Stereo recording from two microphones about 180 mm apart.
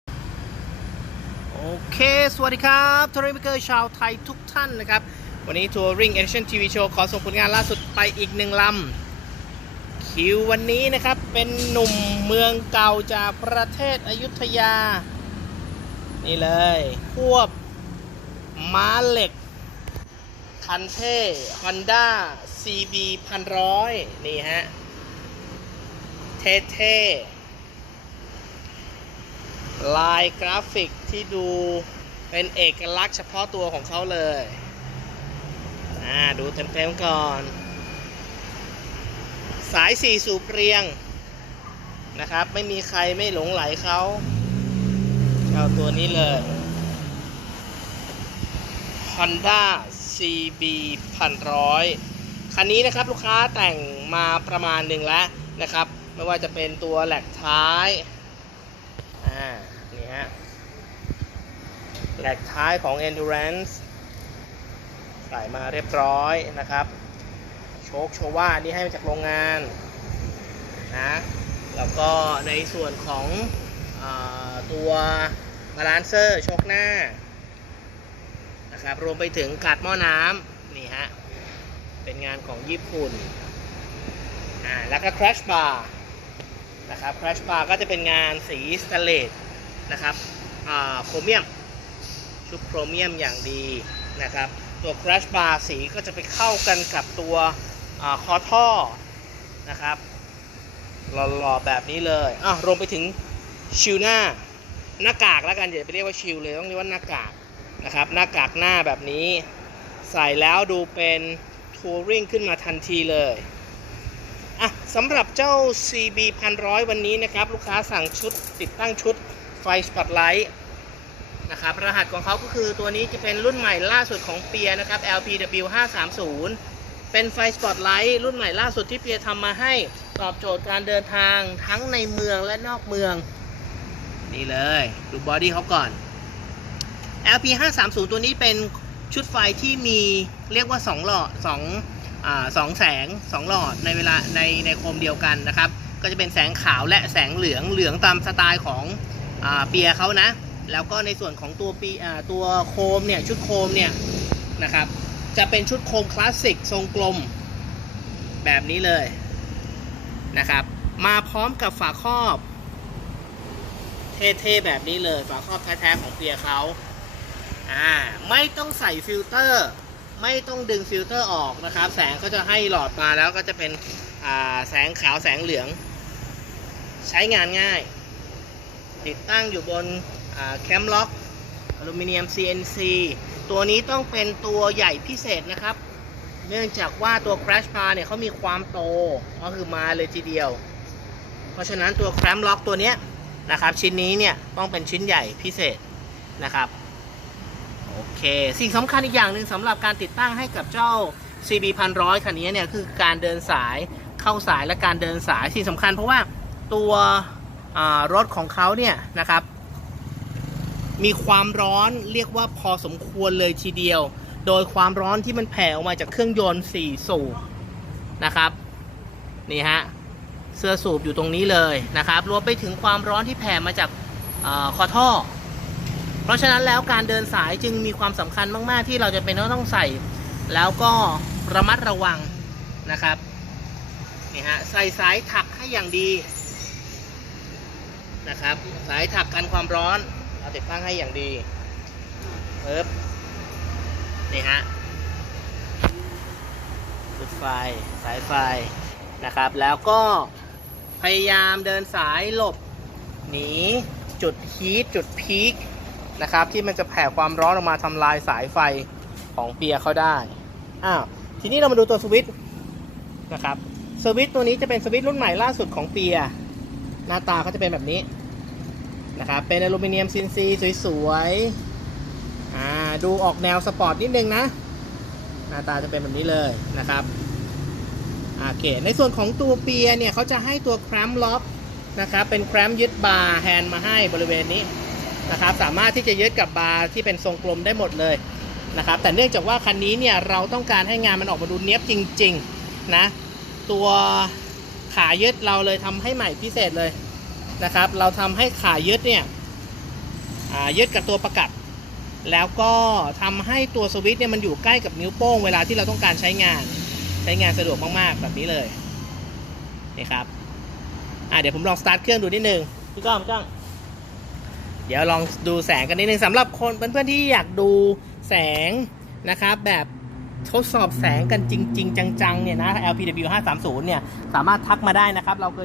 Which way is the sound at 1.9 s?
5° left (ahead or behind).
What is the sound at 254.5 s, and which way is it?
Speech, 60° right (ahead or behind).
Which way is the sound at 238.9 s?
5° right (ahead or behind).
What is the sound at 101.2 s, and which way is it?
Speech, centre (ahead or behind).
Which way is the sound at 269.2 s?
25° right (ahead or behind).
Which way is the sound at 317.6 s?
30° left (ahead or behind).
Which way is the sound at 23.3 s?
5° right (ahead or behind).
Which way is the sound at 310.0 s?
35° right (ahead or behind).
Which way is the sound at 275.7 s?
20° right (ahead or behind).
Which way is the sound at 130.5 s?
20° right (ahead or behind).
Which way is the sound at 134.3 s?
Centre (ahead or behind).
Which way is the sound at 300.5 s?
35° right (ahead or behind).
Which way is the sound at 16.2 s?
15° left (ahead or behind).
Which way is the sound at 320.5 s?
60° left (ahead or behind).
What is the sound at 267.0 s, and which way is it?
Speech, 20° right (ahead or behind).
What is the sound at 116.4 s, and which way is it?
Speech, centre (ahead or behind).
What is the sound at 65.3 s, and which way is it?
Speech, 5° right (ahead or behind).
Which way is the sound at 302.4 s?
35° right (ahead or behind).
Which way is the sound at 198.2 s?
5° right (ahead or behind).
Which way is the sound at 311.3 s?
35° right (ahead or behind).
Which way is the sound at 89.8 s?
10° right (ahead or behind).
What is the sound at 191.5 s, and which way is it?
Speech, 10° right (ahead or behind).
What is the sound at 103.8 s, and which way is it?
Speech, 5° right (ahead or behind).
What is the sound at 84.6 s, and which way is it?
Speech, 5° right (ahead or behind).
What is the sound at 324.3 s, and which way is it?
Speech, 25° left (ahead or behind).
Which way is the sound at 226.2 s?
5° right (ahead or behind).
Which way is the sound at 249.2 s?
5° left (ahead or behind).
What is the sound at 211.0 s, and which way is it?
Speech, 40° right (ahead or behind).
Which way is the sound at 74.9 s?
5° right (ahead or behind).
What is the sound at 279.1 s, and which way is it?
A woman's voice, 30° right (ahead or behind).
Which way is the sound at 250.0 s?
10° right (ahead or behind).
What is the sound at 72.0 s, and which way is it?
Speech, 10° right (ahead or behind).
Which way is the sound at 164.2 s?
35° left (ahead or behind).